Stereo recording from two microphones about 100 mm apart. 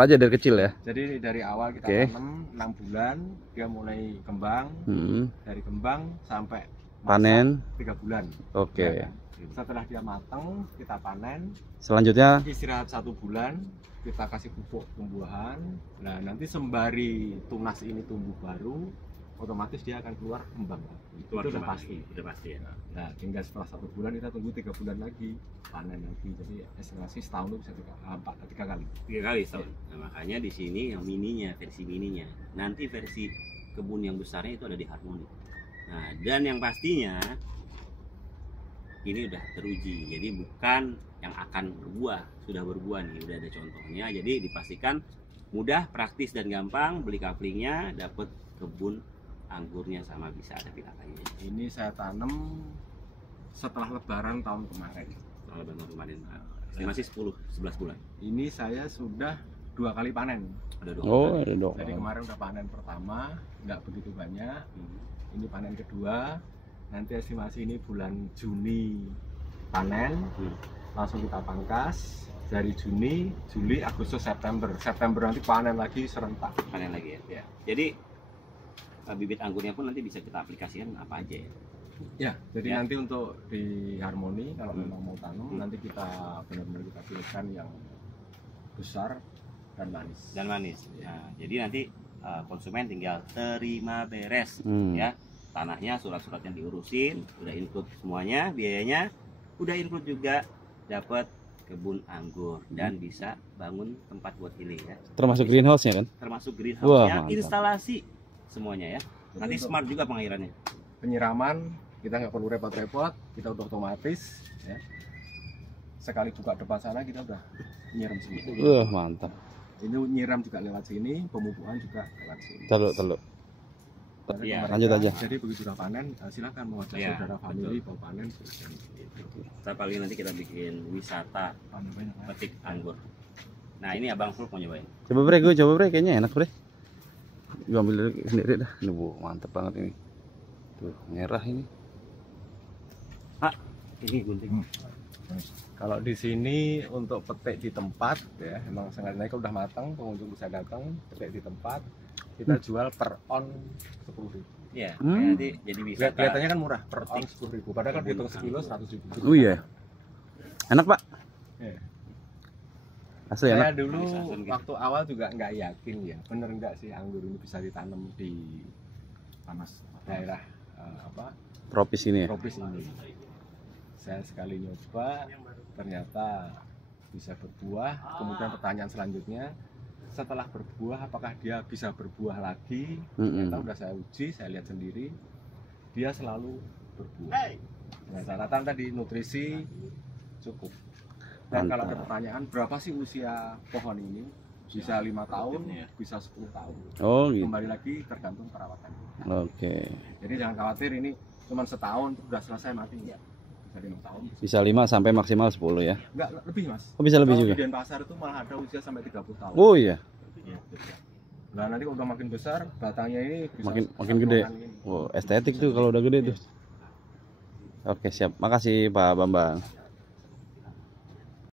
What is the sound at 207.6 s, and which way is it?
Speech, 20° right (ahead or behind).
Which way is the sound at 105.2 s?
60° right (ahead or behind).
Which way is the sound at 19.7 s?
Centre (ahead or behind).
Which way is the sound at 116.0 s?
25° right (ahead or behind).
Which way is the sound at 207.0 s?
50° right (ahead or behind).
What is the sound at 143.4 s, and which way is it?
Speech, 20° left (ahead or behind).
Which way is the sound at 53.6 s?
15° right (ahead or behind).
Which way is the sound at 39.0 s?
15° right (ahead or behind).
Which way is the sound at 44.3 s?
20° right (ahead or behind).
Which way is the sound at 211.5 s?
15° right (ahead or behind).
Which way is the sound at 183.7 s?
10° right (ahead or behind).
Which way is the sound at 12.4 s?
10° right (ahead or behind).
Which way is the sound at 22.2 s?
10° right (ahead or behind).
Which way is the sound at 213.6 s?
55° right (ahead or behind).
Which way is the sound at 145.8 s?
5° left (ahead or behind).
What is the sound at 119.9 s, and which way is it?
Speech, 25° right (ahead or behind).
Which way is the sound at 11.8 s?
40° right (ahead or behind).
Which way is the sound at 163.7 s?
15° right (ahead or behind).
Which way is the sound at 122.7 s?
65° right (ahead or behind).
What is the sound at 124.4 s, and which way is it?
Speech, 40° right (ahead or behind).